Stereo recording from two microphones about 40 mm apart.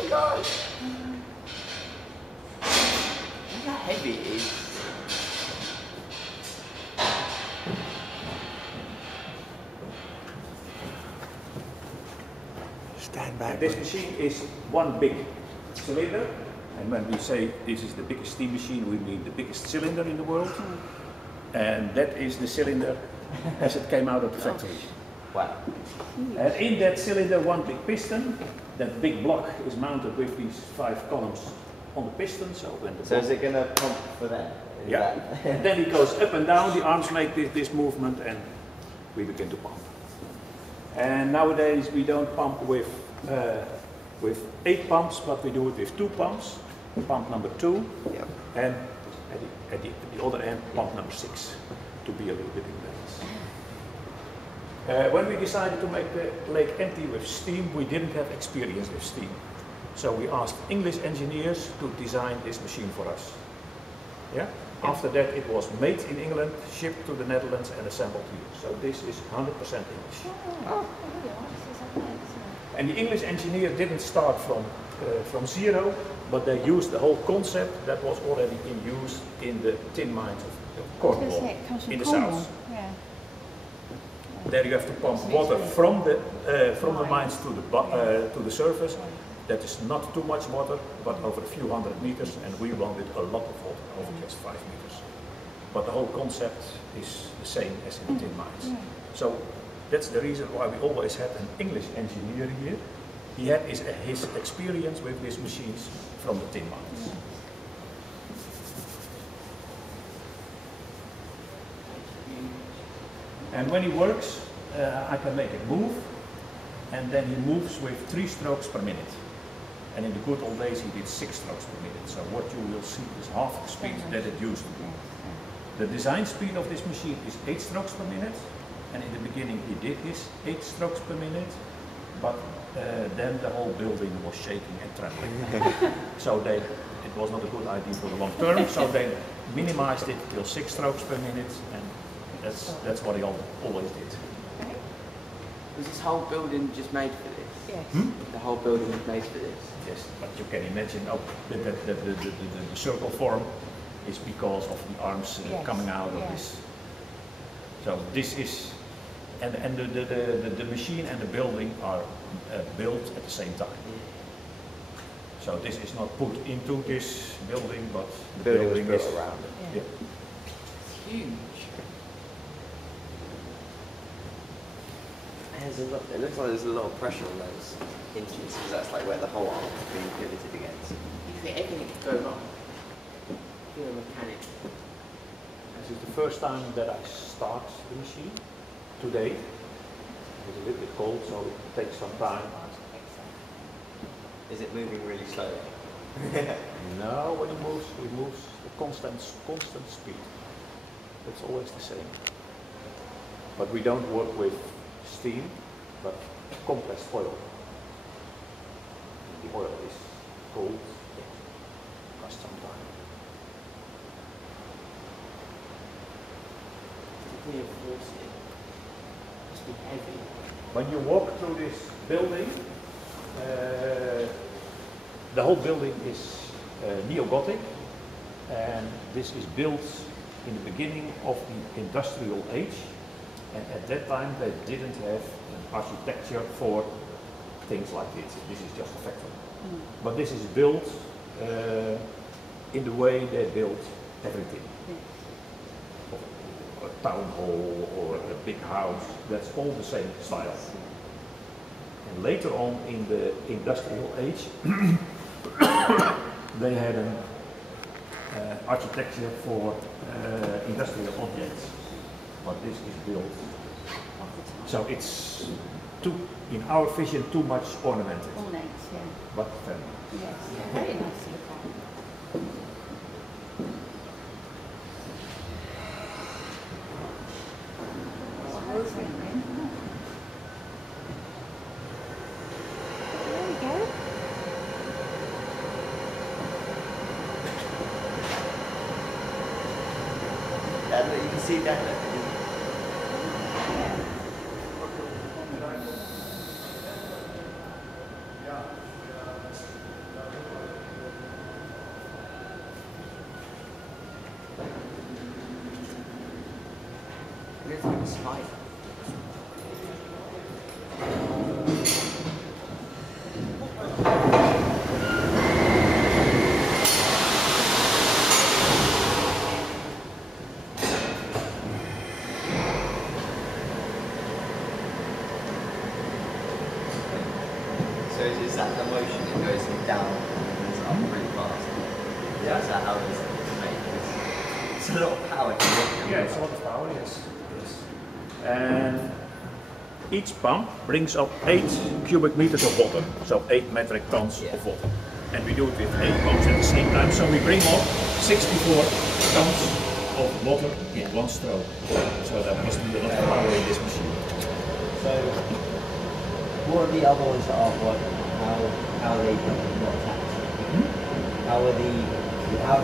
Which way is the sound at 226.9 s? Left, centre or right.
Centre.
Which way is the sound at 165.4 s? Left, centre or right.
Centre.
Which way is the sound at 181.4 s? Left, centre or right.
Centre.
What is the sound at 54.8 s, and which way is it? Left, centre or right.
A man's voice, centre.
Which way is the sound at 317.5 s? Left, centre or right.
Centre.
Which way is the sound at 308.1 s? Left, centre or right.
Centre.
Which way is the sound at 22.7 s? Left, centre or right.
Centre.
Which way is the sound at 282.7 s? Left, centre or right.
Centre.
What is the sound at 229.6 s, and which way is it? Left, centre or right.
Speech, right.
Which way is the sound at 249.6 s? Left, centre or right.
Centre.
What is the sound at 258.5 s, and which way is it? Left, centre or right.
Speech, centre.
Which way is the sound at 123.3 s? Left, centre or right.
Centre.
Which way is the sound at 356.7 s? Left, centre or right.
Centre.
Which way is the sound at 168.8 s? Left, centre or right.
Centre.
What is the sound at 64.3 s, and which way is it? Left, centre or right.
A man's voice, centre.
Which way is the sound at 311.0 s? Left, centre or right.
Centre.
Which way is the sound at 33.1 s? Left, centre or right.
Right.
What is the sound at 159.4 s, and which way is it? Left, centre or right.
A man's voice, centre.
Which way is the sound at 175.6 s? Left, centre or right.
Right.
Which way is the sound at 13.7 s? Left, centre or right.
Centre.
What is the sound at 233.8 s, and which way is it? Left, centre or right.
Speech, centre.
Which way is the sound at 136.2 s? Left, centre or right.
Centre.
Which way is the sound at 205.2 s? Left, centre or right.
Centre.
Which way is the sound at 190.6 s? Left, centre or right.
Centre.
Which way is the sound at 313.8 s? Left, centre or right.
Centre.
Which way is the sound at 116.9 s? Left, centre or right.
Centre.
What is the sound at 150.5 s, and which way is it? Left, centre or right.
A man's voice, centre.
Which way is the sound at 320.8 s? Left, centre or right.
Centre.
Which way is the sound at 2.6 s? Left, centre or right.
Centre.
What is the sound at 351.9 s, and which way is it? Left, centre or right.
Speech, centre.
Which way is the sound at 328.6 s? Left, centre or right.
Centre.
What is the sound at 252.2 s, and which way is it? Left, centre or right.
Speech, centre.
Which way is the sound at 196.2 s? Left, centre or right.
Centre.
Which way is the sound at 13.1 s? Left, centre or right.
Centre.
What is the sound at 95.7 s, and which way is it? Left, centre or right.
Speech, centre.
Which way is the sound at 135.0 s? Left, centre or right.
Centre.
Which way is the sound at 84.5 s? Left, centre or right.
Centre.